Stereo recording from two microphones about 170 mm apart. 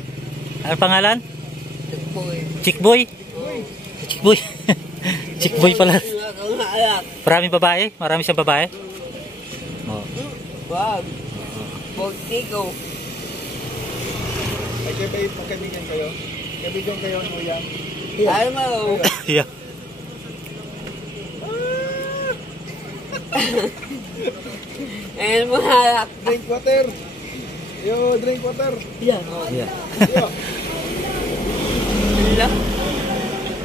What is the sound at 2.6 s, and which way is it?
Speech, 15° left (ahead or behind).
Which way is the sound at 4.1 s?
30° left (ahead or behind).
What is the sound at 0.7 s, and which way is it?
Speech, 15° left (ahead or behind).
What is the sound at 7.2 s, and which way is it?
Speech, 15° left (ahead or behind).